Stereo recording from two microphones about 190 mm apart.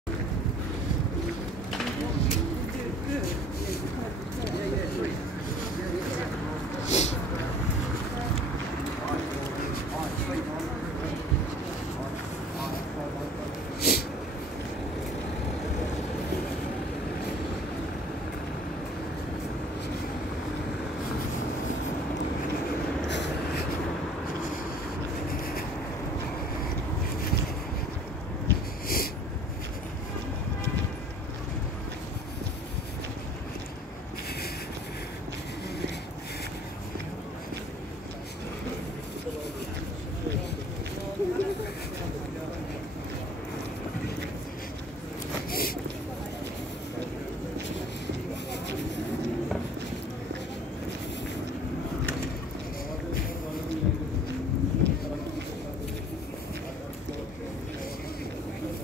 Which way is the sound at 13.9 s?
55° left (ahead or behind).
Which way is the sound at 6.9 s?
35° left (ahead or behind).